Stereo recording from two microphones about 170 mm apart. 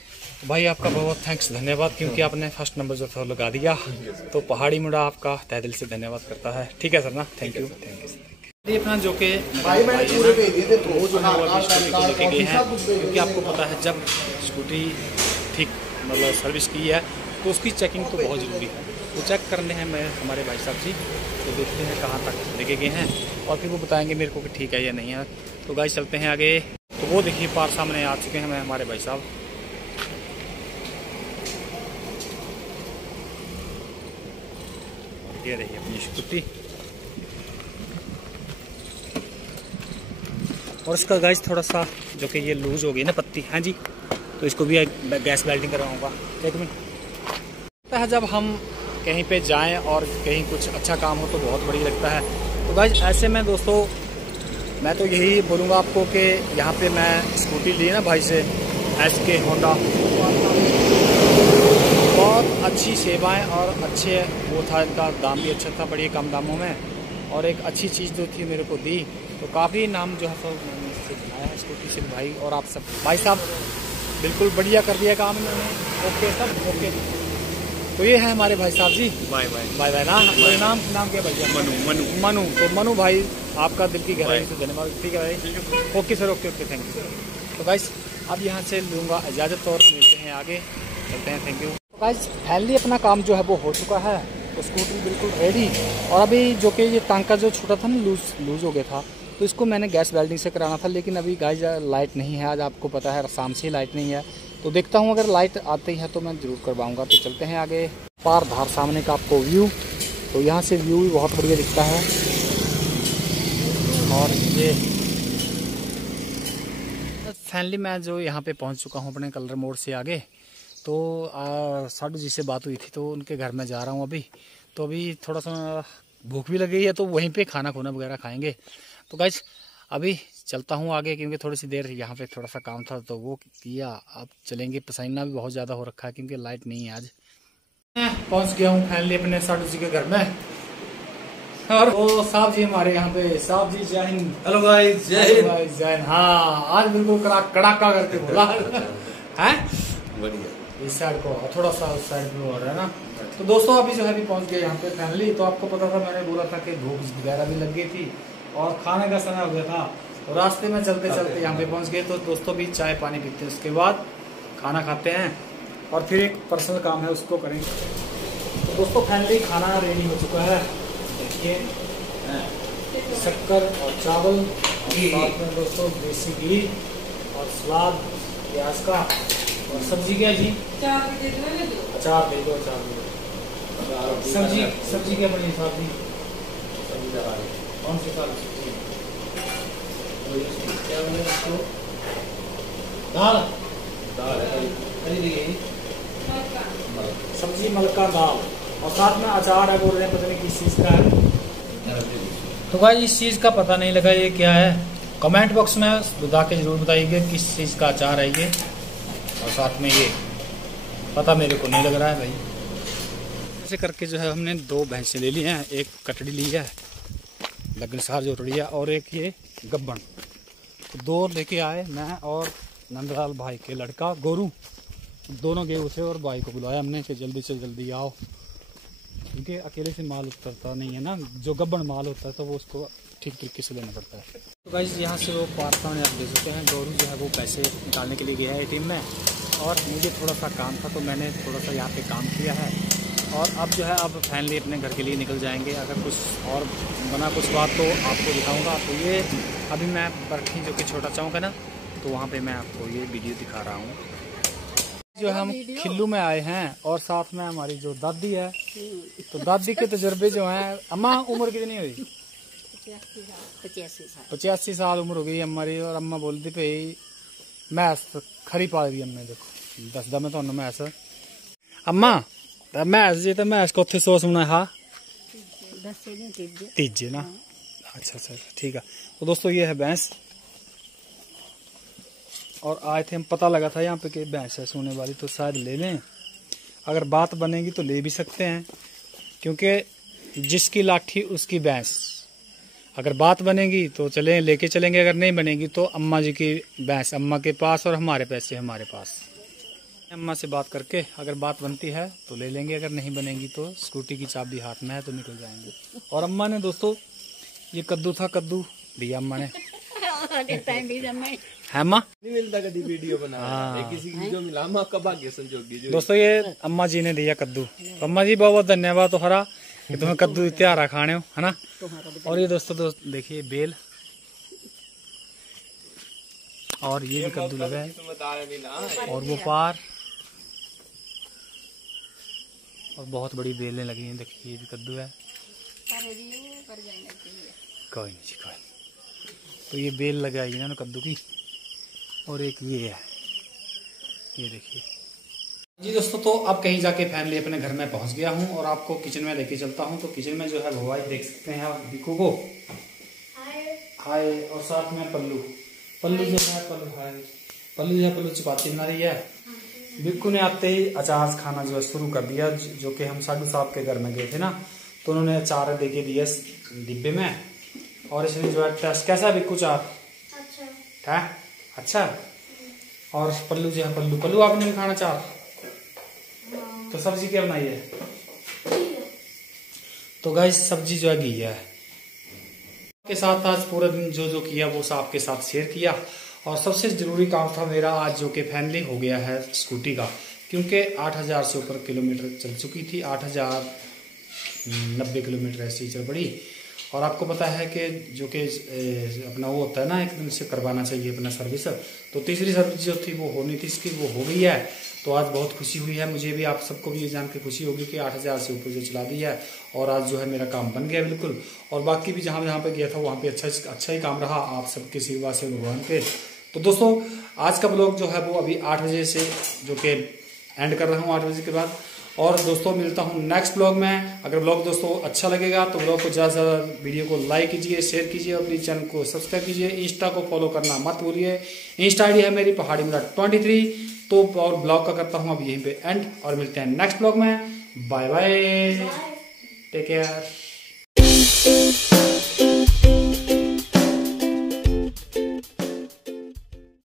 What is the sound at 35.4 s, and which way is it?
Speech, 10° left (ahead or behind).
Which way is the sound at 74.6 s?
15° right (ahead or behind).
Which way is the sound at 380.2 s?
10° left (ahead or behind).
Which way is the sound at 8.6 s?
Centre (ahead or behind).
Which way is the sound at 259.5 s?
15° right (ahead or behind).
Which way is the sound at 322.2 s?
25° left (ahead or behind).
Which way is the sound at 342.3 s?
15° left (ahead or behind).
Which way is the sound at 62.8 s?
10° right (ahead or behind).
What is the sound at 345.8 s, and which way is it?
A man's voice, centre (ahead or behind).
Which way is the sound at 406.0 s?
Centre (ahead or behind).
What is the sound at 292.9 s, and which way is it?
A man's voice, centre (ahead or behind).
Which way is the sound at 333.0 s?
35° left (ahead or behind).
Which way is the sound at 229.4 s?
35° right (ahead or behind).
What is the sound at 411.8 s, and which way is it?
A man's voice, 5° right (ahead or behind).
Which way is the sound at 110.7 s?
Centre (ahead or behind).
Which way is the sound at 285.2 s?
10° left (ahead or behind).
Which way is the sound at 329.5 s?
5° left (ahead or behind).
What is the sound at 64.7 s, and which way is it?
Speech, 10° right (ahead or behind).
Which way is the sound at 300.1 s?
Centre (ahead or behind).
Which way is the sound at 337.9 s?
10° left (ahead or behind).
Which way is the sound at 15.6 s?
5° right (ahead or behind).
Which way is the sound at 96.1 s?
5° right (ahead or behind).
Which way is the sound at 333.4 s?
20° left (ahead or behind).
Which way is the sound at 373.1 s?
5° left (ahead or behind).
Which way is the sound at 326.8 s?
15° left (ahead or behind).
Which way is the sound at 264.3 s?
15° right (ahead or behind).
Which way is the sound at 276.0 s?
20° right (ahead or behind).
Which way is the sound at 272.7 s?
20° left (ahead or behind).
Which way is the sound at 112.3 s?
40° right (ahead or behind).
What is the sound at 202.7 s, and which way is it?
A man's voice, 5° left (ahead or behind).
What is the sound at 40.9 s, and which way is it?
Speech, 15° left (ahead or behind).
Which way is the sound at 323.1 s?
5° left (ahead or behind).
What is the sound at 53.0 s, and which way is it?
Speech, 10° left (ahead or behind).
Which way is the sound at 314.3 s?
60° right (ahead or behind).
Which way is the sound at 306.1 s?
10° right (ahead or behind).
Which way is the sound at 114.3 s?
35° right (ahead or behind).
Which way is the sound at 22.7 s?
Centre (ahead or behind).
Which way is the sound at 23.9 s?
5° right (ahead or behind).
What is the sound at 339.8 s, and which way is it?
Speech, 10° left (ahead or behind).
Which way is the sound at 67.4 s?
10° right (ahead or behind).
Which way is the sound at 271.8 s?
5° left (ahead or behind).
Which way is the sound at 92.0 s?
Centre (ahead or behind).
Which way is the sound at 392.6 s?
Centre (ahead or behind).